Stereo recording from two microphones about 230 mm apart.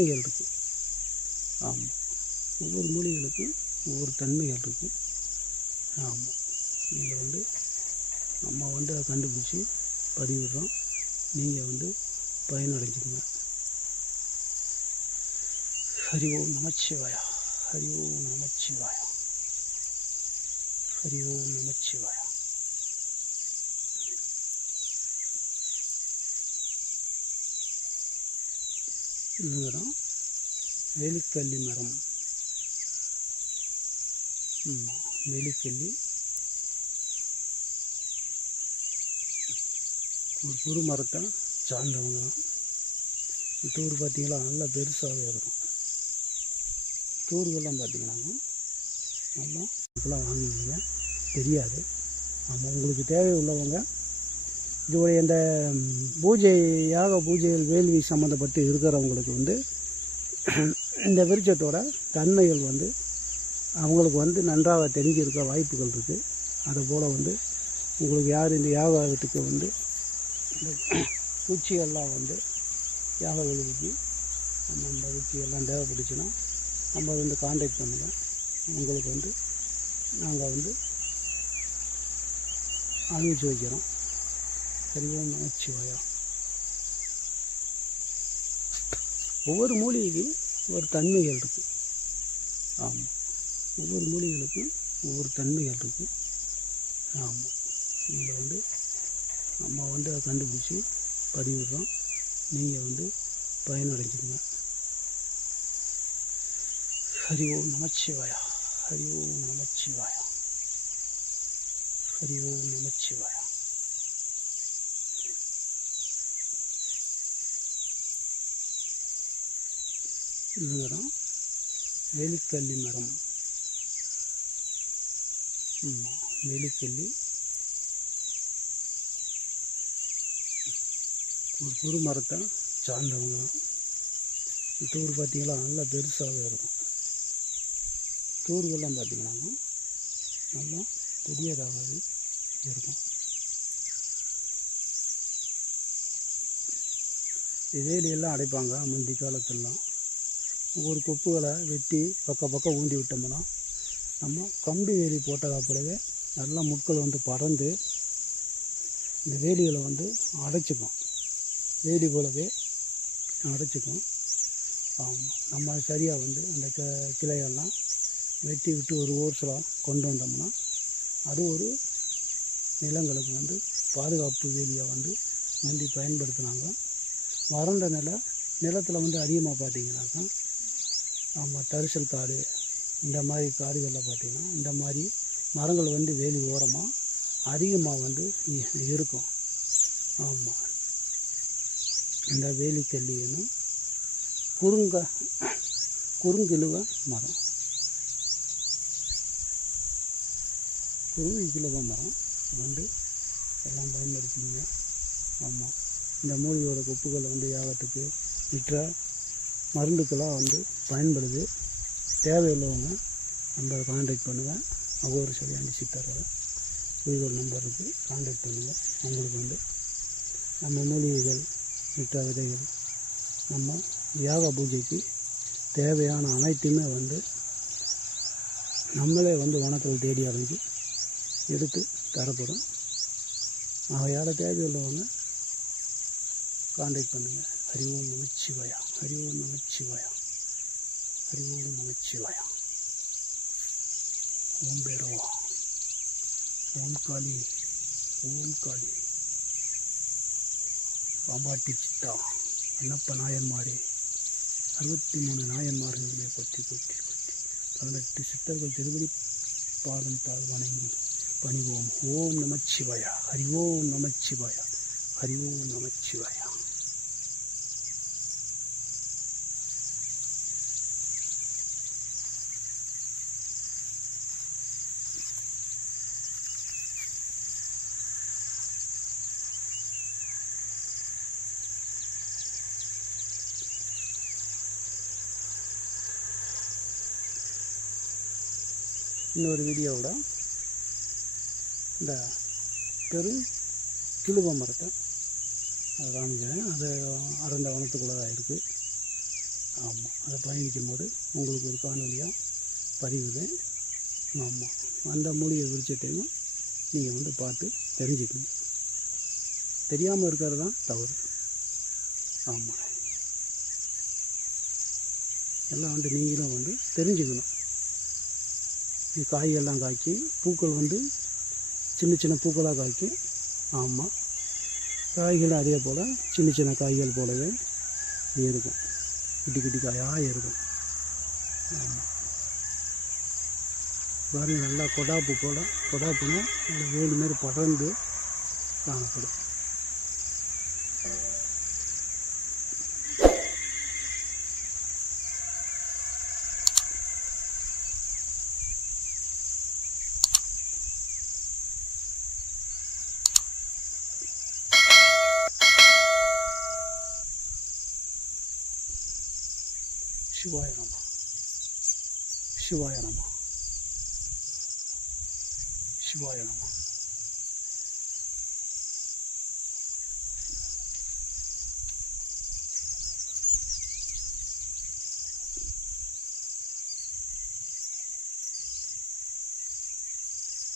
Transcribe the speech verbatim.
இருக்குது. ஆமாம், ஒவ்வொரு மூலிகைகளுக்கும் ஒவ்வொரு தன்மைகள் இருக்குது. ஆமாம், நீங்கள் வந்து நம்ம வந்து அதை கண்டுபிடிச்சி பதிவிடுறோம், நீங்கள் வந்து பயனடைஞ்சுங்க. ஹரி ஓம் நமச்சிவாயா, ஹரி ஓம் நமச்சிவாயா, ஹரி ஓம் நமச்சிவாயா. இவங்க தான் வேலிக்கல்லி மரம். ஆமாம், வேலிக்கல்லி ஒரு குறு மரத்தை சார்ந்தவங்க தான். தூர் பார்த்திங்களா நல்லா பெருசாகவே இருக்கும். தூர்கள்லாம் பார்த்திங்கன்னாங்க நல்லா இப்போலாம் வாங்குவீங்க தெரியாது. ஆமாம், உங்களுக்கு தேவை உள்ளவங்க இதோடைய இந்த பூஜை யாக பூஜைகள் வேள்வி சம்மந்தப்பட்டு இருக்கிறவங்களுக்கு வந்து இந்த விருட்சத்தோட தன்மைகள் வந்து அவங்களுக்கு வந்து நன்றாக தெரிஞ்சிருக்க வாய்ப்புகள் இருக்குது. அதுபோல் வந்து உங்களுக்கு யார் இந்த யாகத்துக்கு வந்து இந்த பூச்சிகள்லாம் வந்து யாக வேள்விக்கு நம்ம இந்த பூச்சிகள்லாம் தேவைப்பட்டுச்சுன்னா நம்ம வந்து கான்டாக்ட் பண்ணுங்கள். உங்களுக்கு வந்து நாங்கள் வந்து அனுப்பிச்சி வைக்கிறோம். ஹரி ஓம் நமச்சிவாயா. ஒவ்வொரு மூலிகைக்கு ஒரு தன்மைகள் இருக்குது. ஆமாம், ஒவ்வொரு மூலிகைகளுக்கும் ஒவ்வொரு தன்மைகள் இருக்குது. ஆமாம், நீங்கள் வந்து நம்ம வந்து அதை கண்டுபிடிச்சி பதிவிடுறோம், நீங்கள் வந்து பயனடைஞ்சுங்க. ஹரி ஓம் நமச்சிவாயா, ஹரி ஓம் நமச்சிவாயா, ஹரி ஓம் நமச்சிவாயா. இவங்க தான் வேலிக்கல்லி மரம். ஆமாம், வேலிக்கல்லி ஒரு குறு மரத்தை சார்ந்தவங்க தான். தூர் பார்த்திங்களா நல்லா பெருசாகவே இருக்கும். தூர்கள்லாம் பார்த்திங்கன்னாங்க நல்லா பெரியதாகவே இருக்கும். வேலியெல்லாம் அடைப்பாங்க முந்தி காலத்திலலாம். ஒரு கொப்புகளை வெட்டி பக்கம் பக்கம் ஊண்டி விட்டோம்னா நம்ம கம்பி வேலி போட்டதா போலவே நல்லா முட்கள் வந்து பறந்து இந்த வேலிகளை வந்து அடைச்சிக்கும். வேலி போலவே அடைச்சிக்கும். ஆமாம், நம்ம சரியாக வந்து அந்த க கிளையெல்லாம் வெட்டி விட்டு ஒரு ஓர்ஸில் கொண்டு வந்தோம்னா அது ஒரு நிலங்களுக்கு வந்து பாதுகாப்பு வேலியை வந்து முந்தி பயன்படுத்தினாங்க. வறண்ட நில நிலத்தில் வந்து அதிகமாக பார்த்திங்கனாக்கா ஆமாம் தரிசல் காடு இந்த மாதிரி காடுகளில் பார்த்திங்கன்னா இந்த மாதிரி மரங்கள் வந்து வேலி ஓரமாக அதிகமாக வந்து இருக்கும். ஆமாம், இந்த வேலிக்கல்லின்னு குறுங்க குறுங்கிழுவ மரம், குறுங்கிழுவ மரம் வந்து எல்லாம் பயன்படுத்திங்க. ஆமாம், இந்த மூலிகையோட கொப்புகளை வந்து யாகத்துக்கு விற்ற மருந்துக்கெல்லாம் வந்து பயன்படுது. தேவையுள்ளவங்க நம்பரை கான்டாக்ட் பண்ணுங்கள். அகோர சரியான சித்தர் குறிக்கோள் நம்பர் இருக்குது, கான்டாக்ட் பண்ணுங்கள். அவங்களுக்கு வந்து நம்ம மூலிகைகள் விட்ட விதைகள் நம்ம யாக பூஜைக்கு தேவையான அனைத்துமே வந்து நம்மளே வந்து வனத்தில் தேடி அலைஞ்சு எடுத்து தரப்படும். ஆகையால் தேவையுள்ளவங்க கான்டாக்ட் பண்ணுங்கள். ஹரி ஓம் நமச்சிவாயா, ஹரி ஓம் நமச்சிவாயா, ஹரி ஓம் நமச்சிவாயா. ஓம் பேரவா, ஓம் காளி, ஓம் காளி, பாம்பாட்டி சித்தா, அண்ணப்ப நாயன்மாரே, அறுபத்தி மூணு நாயன்மார்களுமே கொத்தி கொத்தி கொத்தி பதினெட்டு சித்தர்கள் திருவடி பாதம் தாழ் வணங்கி பணிவோம். ஓம் நமச்சிவாயா, ஹரி ஓம் நமச்சிவாயா, ஹரி ஓம் நமச்சிவாயா. இன்னொரு வீடியோவோட இந்த பெரும் கிழுவ மரத்தை அதை காமிக்கிறேன். அது அடர்ந்த வனத்துக்குள்ளே தான் இருக்குது. ஆமாம், அதை பயணிக்கும் போது உங்களுக்கு ஒரு காணொலியாக பதிவுது. ஆமாம், அந்த மூலிகை விருட்சத்தையும் நீங்கள் வந்து பார்த்து தெரிஞ்சுக்கணும். தெரியாமல் இருக்கிறது தான் தவறு. ஆமாம், எல்லாம் வந்து நீங்களும் வந்து தெரிஞ்சுக்கணும். காய்கள்லாம் காய்க்கி பூக்கள் வந்து சின்ன சின்ன பூக்களாக காய்க்கும். ஆமாம், காய்கள் அதே போல் சின்ன சின்ன காய்கள் போலவே இருக்கும், குட்டி குட்டி காயாக இருக்கும். ஆமாம், பாருங்க, நல்லா கொடாப்பு போல் கொடாப்புனா அந்த வேலி மாதிரி படர்ந்து காணப்படும். சிவாய நம, சிவாய நம, சிவாய நம.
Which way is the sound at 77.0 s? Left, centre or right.
Centre.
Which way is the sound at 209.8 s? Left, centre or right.
Centre.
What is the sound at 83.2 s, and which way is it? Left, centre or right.
Cricket, centre.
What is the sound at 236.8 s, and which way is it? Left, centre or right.
Speech, centre.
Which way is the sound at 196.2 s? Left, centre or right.
Centre.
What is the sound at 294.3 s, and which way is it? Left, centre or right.
Cricket, centre.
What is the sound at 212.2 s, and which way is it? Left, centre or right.
Cricket, centre.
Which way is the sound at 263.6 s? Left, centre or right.
Centre.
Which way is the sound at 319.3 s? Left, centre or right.
Centre.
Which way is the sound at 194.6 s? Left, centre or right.
Centre.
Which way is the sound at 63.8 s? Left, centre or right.
Centre.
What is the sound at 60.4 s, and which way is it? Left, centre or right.
Speech, centre.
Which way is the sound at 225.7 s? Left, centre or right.
Centre.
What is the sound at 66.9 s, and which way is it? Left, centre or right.
Cricket, right.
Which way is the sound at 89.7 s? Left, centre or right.
Centre.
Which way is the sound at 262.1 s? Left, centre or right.
Centre.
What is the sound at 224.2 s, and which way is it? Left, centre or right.
Speech, centre.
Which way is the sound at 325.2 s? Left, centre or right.
Right.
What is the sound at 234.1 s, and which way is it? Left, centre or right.
Cricket, centre.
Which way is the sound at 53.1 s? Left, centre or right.
Centre.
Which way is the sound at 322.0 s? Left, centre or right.
Centre.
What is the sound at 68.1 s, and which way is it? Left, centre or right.
Cricket, centre.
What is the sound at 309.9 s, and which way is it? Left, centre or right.
Cricket, centre.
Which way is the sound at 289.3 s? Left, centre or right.
Centre.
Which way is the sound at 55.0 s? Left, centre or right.
Centre.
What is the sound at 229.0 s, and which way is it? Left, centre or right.
Speech, centre.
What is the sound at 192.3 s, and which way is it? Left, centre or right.
Cricket, centre.